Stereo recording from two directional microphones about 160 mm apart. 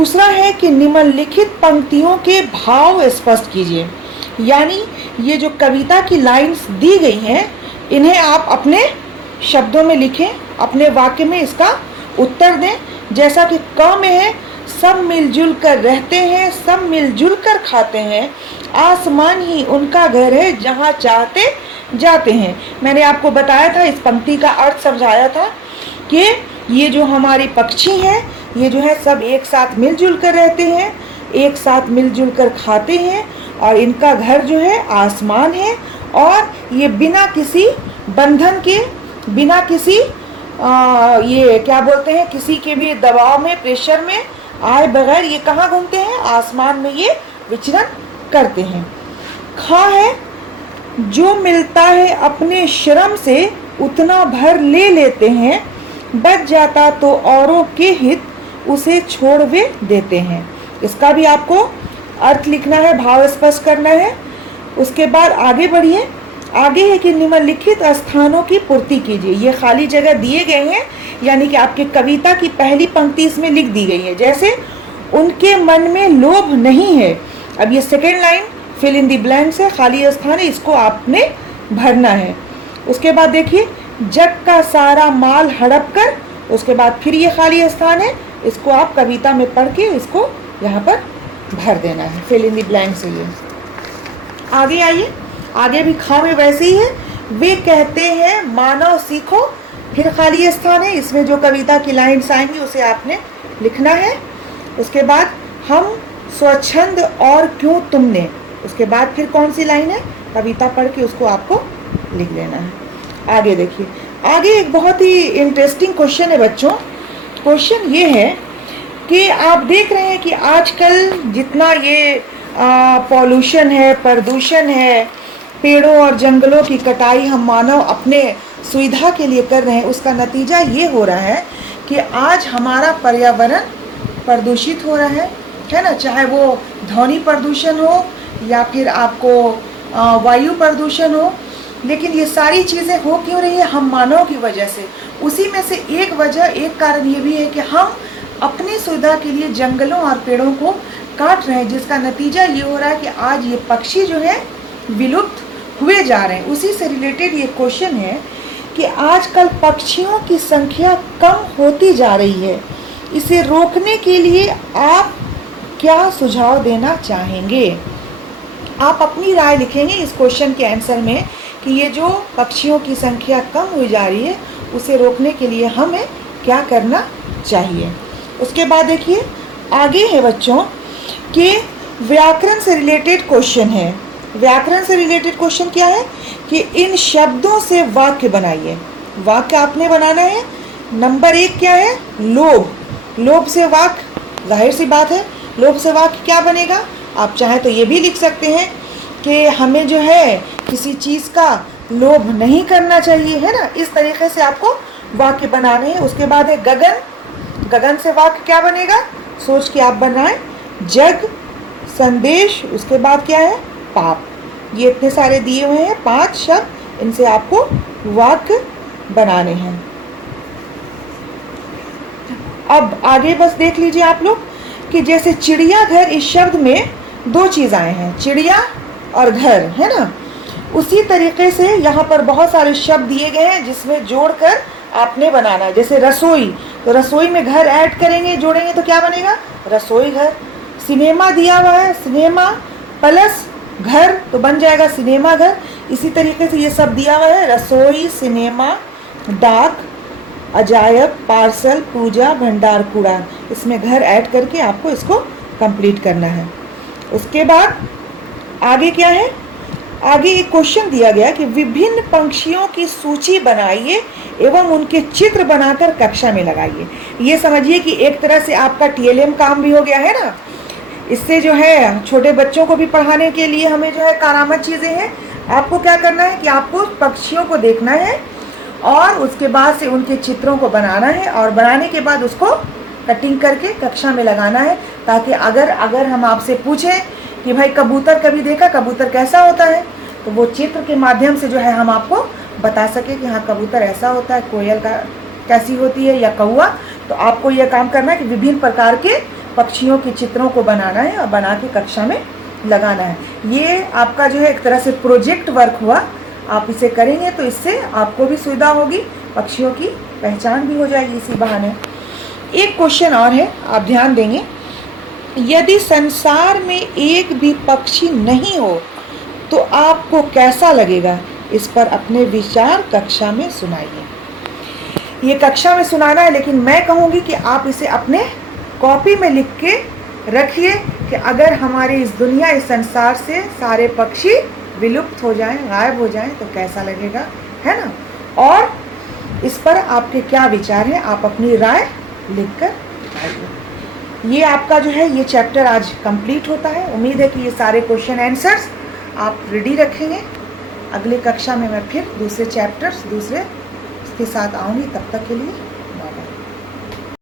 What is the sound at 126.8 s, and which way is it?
A woman's voice, 30° right (ahead or behind).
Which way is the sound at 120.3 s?
65° right (ahead or behind).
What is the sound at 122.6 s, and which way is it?
A woman's voice, 60° right (ahead or behind).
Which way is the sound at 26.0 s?
30° right (ahead or behind).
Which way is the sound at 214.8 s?
35° right (ahead or behind).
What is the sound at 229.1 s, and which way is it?
A woman's voice, 35° right (ahead or behind).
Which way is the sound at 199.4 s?
25° right (ahead or behind).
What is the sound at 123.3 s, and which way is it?
A woman's voice, 75° right (ahead or behind).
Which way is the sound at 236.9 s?
25° right (ahead or behind).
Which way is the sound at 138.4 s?
5° right (ahead or behind).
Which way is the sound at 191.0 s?
40° right (ahead or behind).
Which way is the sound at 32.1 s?
35° right (ahead or behind).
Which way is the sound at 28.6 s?
35° right (ahead or behind).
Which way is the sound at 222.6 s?
40° right (ahead or behind).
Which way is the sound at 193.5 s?
40° right (ahead or behind).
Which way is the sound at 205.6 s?
35° right (ahead or behind).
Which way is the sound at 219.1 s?
35° right (ahead or behind).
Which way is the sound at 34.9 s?
45° right (ahead or behind).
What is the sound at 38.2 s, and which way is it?
A woman's voice, 30° right (ahead or behind).